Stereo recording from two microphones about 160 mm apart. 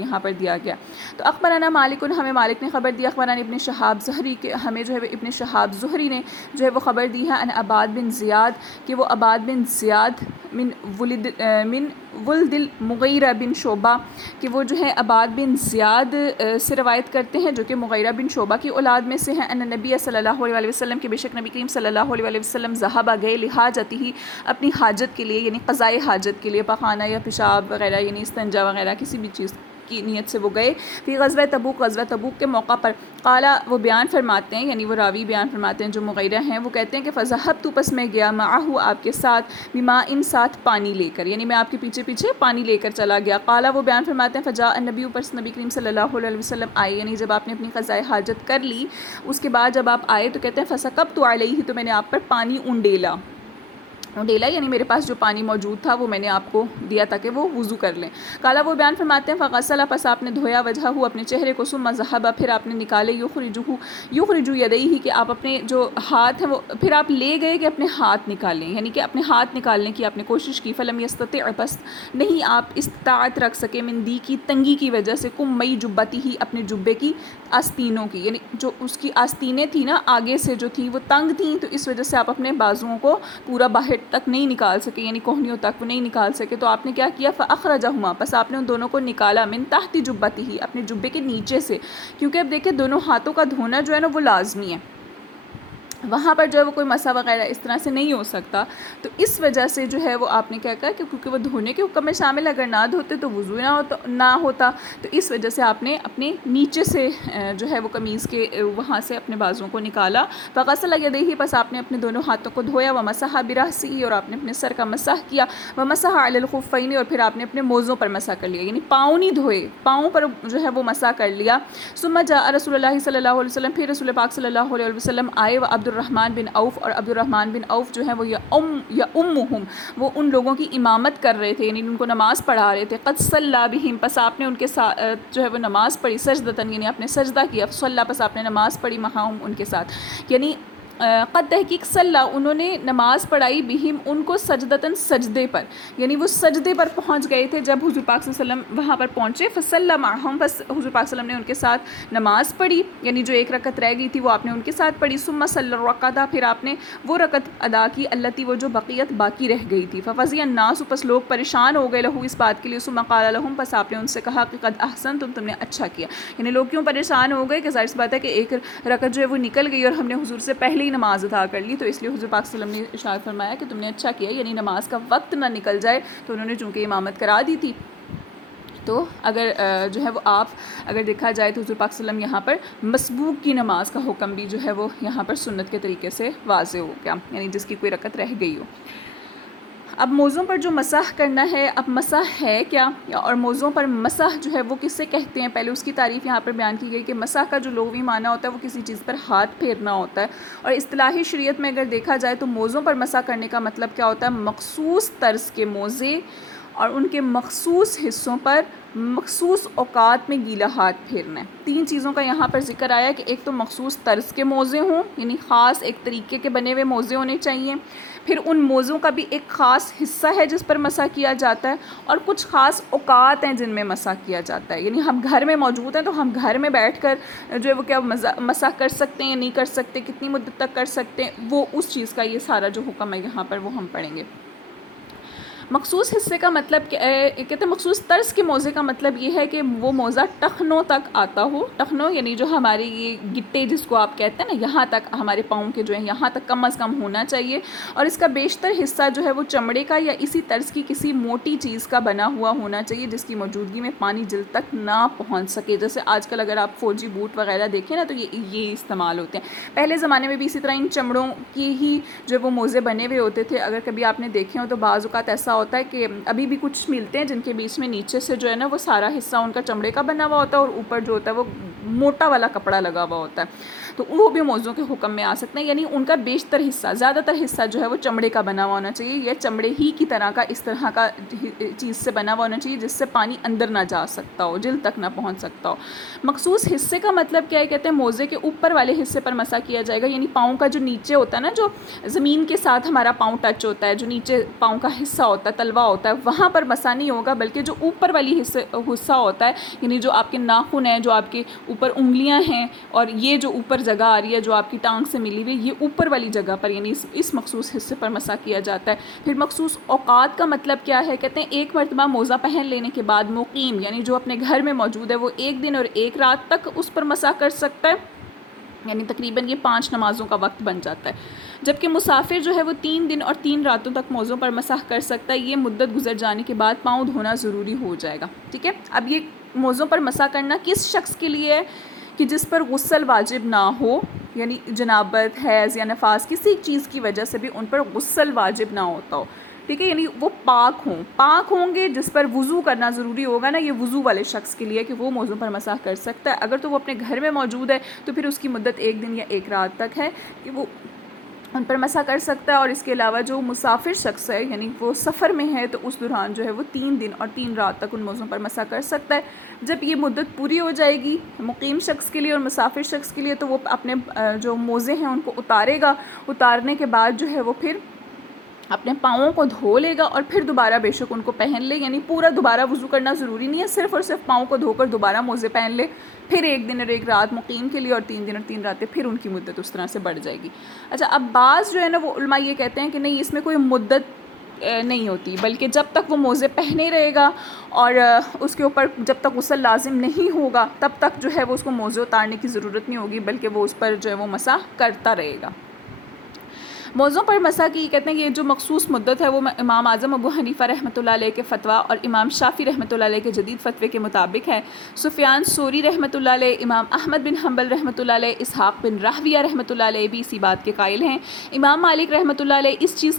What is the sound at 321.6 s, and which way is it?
A woman's voice, 30° left (ahead or behind).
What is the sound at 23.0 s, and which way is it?
A woman's voice, 20° left (ahead or behind).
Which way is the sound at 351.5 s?
20° left (ahead or behind).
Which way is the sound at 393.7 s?
25° left (ahead or behind).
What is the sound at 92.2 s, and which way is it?
A woman's voice, 25° left (ahead or behind).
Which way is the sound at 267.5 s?
25° left (ahead or behind).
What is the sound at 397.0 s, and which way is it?
A woman's voice, 30° left (ahead or behind).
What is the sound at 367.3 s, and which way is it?
A woman's voice, 15° left (ahead or behind).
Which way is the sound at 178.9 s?
25° left (ahead or behind).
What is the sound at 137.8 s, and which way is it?
A woman's voice, 25° left (ahead or behind).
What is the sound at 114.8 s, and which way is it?
A woman's voice, 25° left (ahead or behind).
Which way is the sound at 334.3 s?
20° left (ahead or behind).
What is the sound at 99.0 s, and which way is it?
A woman's voice, 20° left (ahead or behind).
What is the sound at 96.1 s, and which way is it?
A woman's voice, 25° left (ahead or behind).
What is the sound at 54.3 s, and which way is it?
A woman's voice, 25° left (ahead or behind).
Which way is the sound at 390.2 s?
15° left (ahead or behind).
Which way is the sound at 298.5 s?
30° left (ahead or behind).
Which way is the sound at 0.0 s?
25° left (ahead or behind).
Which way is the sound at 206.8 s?
15° left (ahead or behind).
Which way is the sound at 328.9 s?
15° left (ahead or behind).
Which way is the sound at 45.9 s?
20° left (ahead or behind).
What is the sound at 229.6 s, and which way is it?
A woman's voice, 20° left (ahead or behind).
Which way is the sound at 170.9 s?
20° left (ahead or behind).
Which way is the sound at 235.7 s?
25° left (ahead or behind).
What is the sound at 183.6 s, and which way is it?
A woman's voice, 30° left (ahead or behind).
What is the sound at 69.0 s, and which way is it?
A woman's voice, 30° left (ahead or behind).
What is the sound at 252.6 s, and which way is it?
Speech, 20° left (ahead or behind).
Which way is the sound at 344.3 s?
10° left (ahead or behind).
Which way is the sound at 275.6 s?
25° left (ahead or behind).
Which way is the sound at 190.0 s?
20° left (ahead or behind).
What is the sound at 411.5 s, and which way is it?
A woman's voice, 30° left (ahead or behind).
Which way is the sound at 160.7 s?
20° left (ahead or behind).